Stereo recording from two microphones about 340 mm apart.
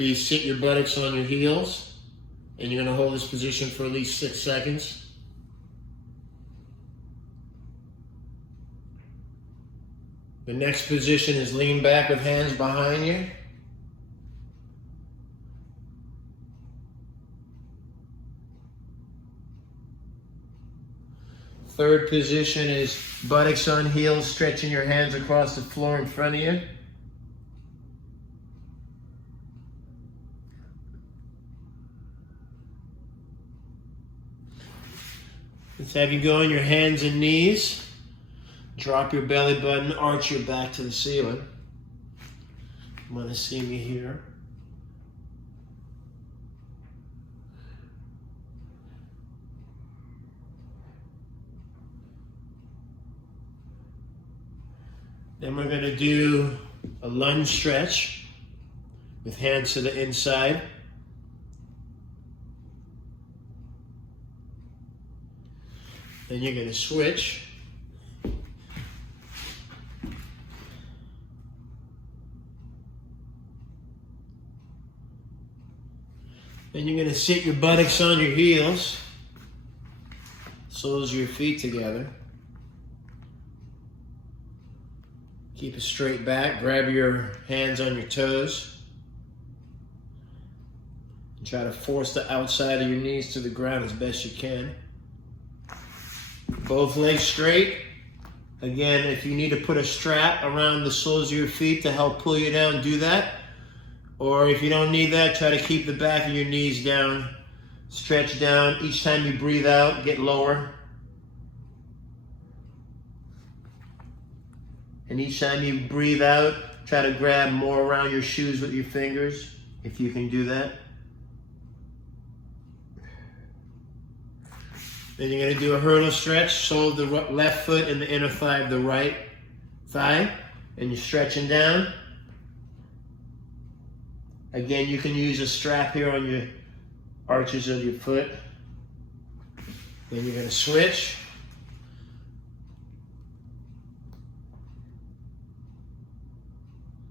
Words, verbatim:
You sit your buttocks on your heels, and you're going to hold this position for at least six seconds. The next position is lean back with hands behind you. Third position is buttocks on heels, stretching your hands across the floor in front of you. Let's have you go on your hands and knees. Drop your belly button, arch your back to the ceiling. You want to see me here. Then we're going to do a lunge stretch with hands to the inside. Then you're going to switch. Then you're going to sit your buttocks on your heels, soles of your feet together. Keep a straight back, grab your hands on your toes. And try to force the outside of your knees to the ground as best you can. Both legs straight. Again, if you need to put a strap around the soles of your feet to help pull you down, do that. Or if you don't need that, try to keep the back of your knees down. Stretch down. Each time you breathe out, get lower. And each time you breathe out, try to grab more around your shoes with your fingers, if you can do that. Then you're going to do a hurdle stretch, sole of the left foot and the inner thigh of the right thigh. And you're stretching down. Again, you can use a strap here on your arches of your foot. Then you're going to switch.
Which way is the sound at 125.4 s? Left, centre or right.
Centre.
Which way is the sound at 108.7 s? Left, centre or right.
Centre.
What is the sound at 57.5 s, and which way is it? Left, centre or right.
Speech, centre.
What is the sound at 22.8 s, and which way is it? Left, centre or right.
Speech, centre.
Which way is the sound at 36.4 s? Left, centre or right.
Centre.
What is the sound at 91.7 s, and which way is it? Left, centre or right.
Speech, centre.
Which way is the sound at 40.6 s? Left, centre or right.
Centre.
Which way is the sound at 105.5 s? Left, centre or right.
Centre.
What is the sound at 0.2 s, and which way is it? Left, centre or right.
A man's voice, centre.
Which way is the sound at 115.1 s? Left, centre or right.
Centre.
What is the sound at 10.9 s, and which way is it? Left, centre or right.
A man's voice, centre.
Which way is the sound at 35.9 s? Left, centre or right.
Centre.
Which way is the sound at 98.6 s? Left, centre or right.
Centre.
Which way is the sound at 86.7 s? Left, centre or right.
Centre.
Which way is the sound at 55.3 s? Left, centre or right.
Centre.